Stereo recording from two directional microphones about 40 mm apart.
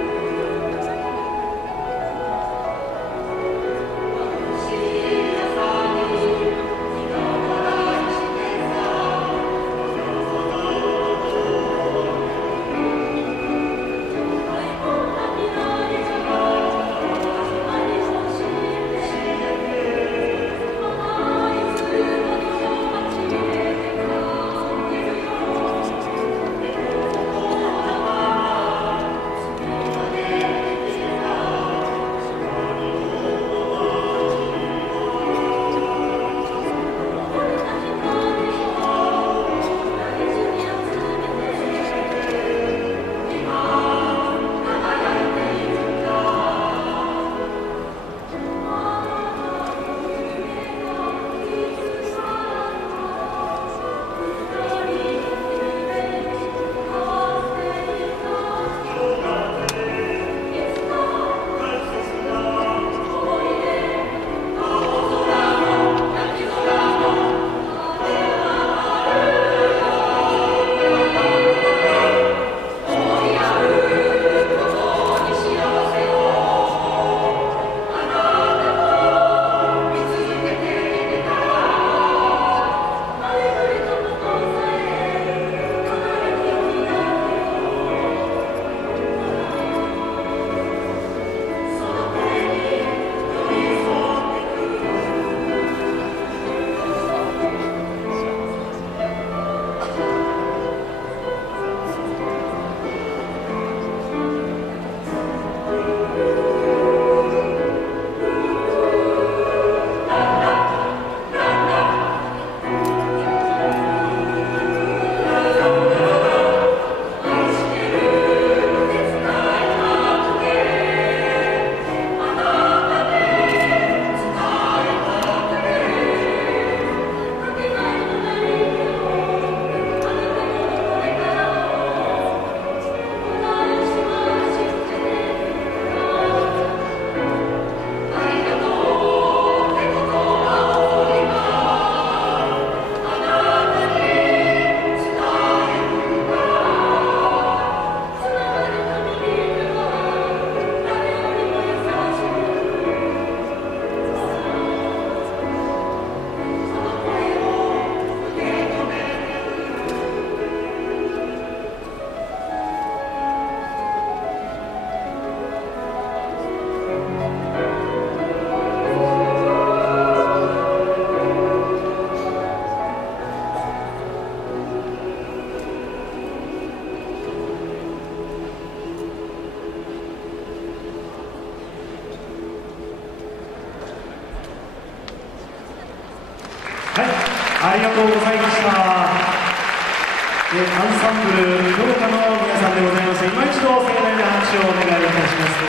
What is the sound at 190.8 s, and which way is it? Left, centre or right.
Speech, centre.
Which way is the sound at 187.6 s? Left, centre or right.
Centre.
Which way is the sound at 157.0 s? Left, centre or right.
Centre.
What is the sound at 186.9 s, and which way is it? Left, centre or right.
Applause, right.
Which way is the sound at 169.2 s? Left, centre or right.
Centre.